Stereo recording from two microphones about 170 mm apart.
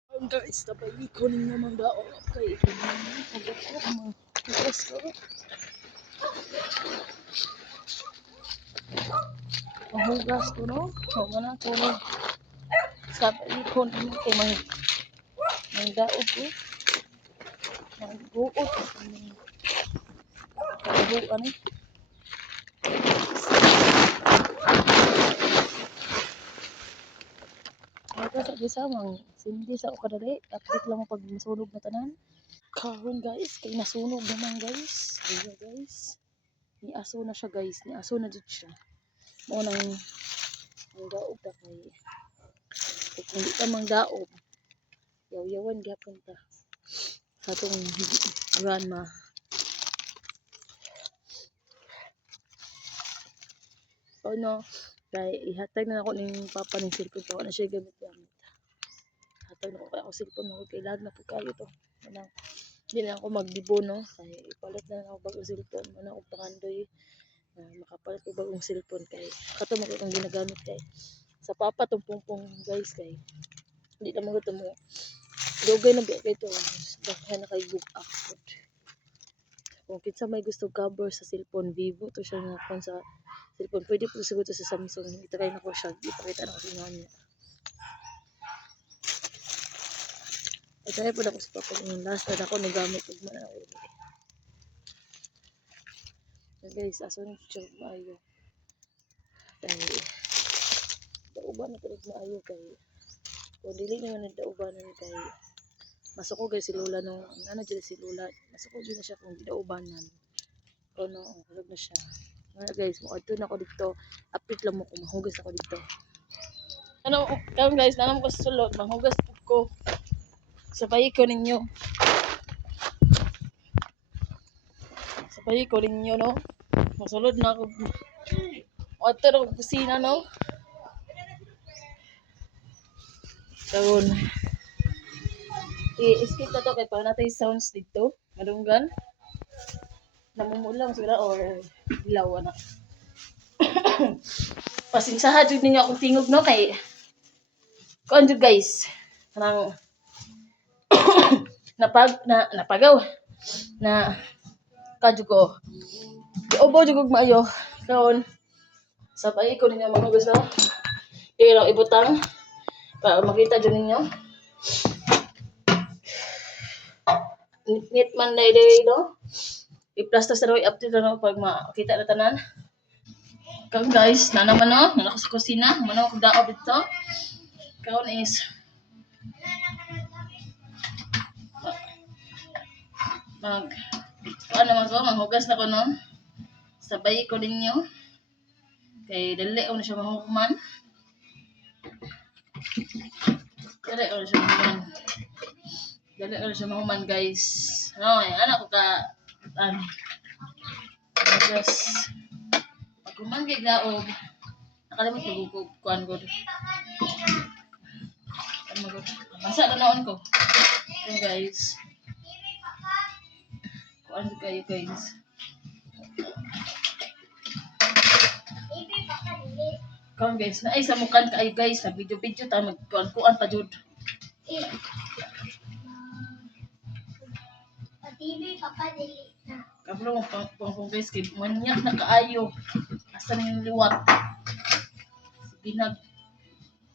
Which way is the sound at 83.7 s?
25° right (ahead or behind).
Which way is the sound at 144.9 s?
Centre (ahead or behind).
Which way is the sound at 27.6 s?
25° right (ahead or behind).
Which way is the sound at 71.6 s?
25° right (ahead or behind).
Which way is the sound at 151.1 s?
15° right (ahead or behind).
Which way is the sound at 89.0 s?
80° left.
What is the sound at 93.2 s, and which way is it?
Speech, 20° right (ahead or behind).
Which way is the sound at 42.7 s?
90° left.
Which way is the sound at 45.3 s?
25° right (ahead or behind).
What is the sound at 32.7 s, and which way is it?
Speech, 25° right (ahead or behind).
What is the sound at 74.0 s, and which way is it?
Speech, 25° right (ahead or behind).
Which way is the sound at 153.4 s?
20° right (ahead or behind).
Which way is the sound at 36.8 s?
25° right (ahead or behind).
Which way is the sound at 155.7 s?
30° right (ahead or behind).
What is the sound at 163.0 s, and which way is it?
Speech, 25° right (ahead or behind).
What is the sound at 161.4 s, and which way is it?
A woman's voice, 30° right (ahead or behind).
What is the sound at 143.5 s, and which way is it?
Cough, 20° right (ahead or behind).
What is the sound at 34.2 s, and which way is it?
Speech, 80° left.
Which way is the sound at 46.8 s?
35° right (ahead or behind).